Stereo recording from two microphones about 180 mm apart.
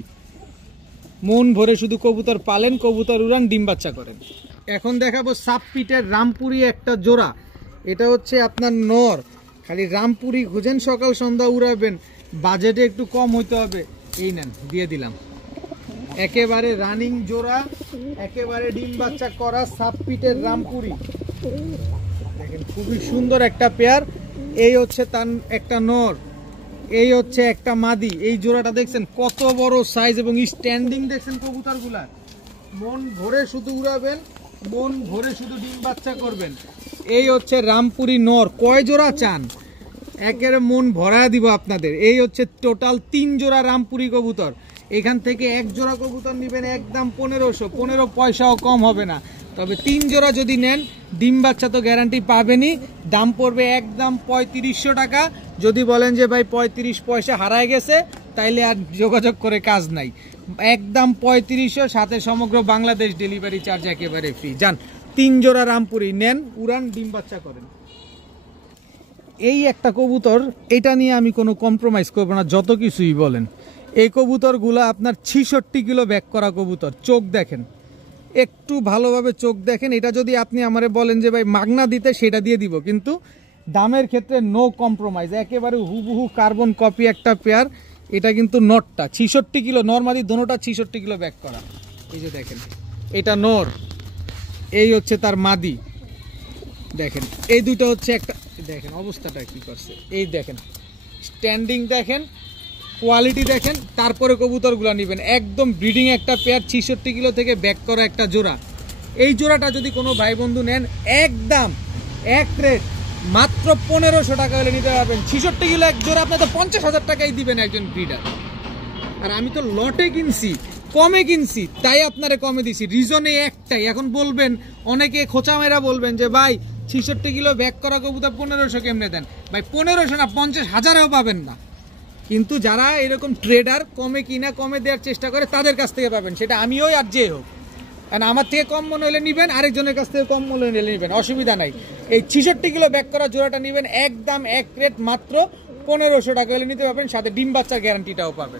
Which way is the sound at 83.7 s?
45° right (ahead or behind).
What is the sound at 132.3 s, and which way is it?
A man's voice, 50° right (ahead or behind).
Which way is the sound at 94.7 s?
45° right (ahead or behind).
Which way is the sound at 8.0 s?
80° right.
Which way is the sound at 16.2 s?
65° right (ahead or behind).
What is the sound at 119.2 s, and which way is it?
Speech, 70° right (ahead or behind).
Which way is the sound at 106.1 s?
60° right (ahead or behind).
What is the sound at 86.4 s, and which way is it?
Speech, 55° right (ahead or behind).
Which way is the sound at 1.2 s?
45° right (ahead or behind).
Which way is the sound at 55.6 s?
30° right (ahead or behind).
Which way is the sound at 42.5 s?
75° right (ahead or behind).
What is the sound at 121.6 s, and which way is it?
Speech, 60° right (ahead or behind).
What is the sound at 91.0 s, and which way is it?
Speech, 80° right.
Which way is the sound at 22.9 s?
55° right (ahead or behind).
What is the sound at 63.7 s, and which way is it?
A man's voice, 90° right.